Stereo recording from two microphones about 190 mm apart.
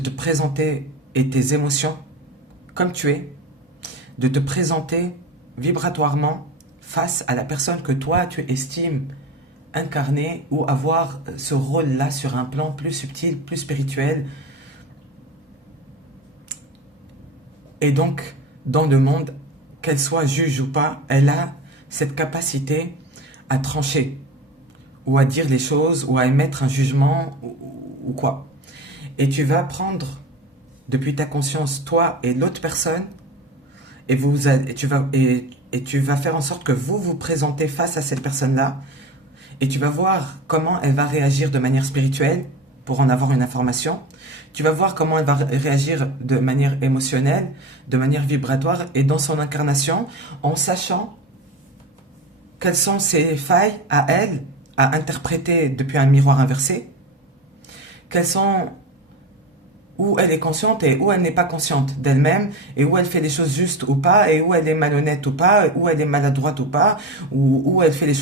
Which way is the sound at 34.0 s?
65° right (ahead or behind).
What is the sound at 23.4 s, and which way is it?
A man's voice, 70° right (ahead or behind).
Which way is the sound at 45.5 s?
65° right (ahead or behind).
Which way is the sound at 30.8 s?
65° right (ahead or behind).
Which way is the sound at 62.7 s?
65° right (ahead or behind).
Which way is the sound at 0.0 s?
70° right (ahead or behind).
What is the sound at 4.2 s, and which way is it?
A woman's voice, 70° right (ahead or behind).